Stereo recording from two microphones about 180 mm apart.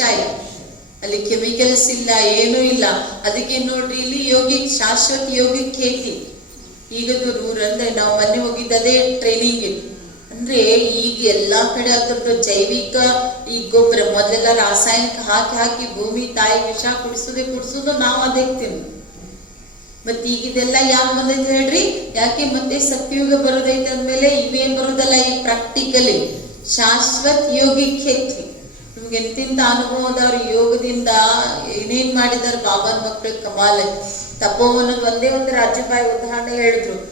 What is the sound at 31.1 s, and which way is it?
A woman's voice, 50° left (ahead or behind).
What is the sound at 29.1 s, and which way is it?
A woman's voice, 50° left (ahead or behind).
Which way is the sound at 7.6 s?
50° left (ahead or behind).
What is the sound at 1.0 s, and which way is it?
A woman's voice, 50° left (ahead or behind).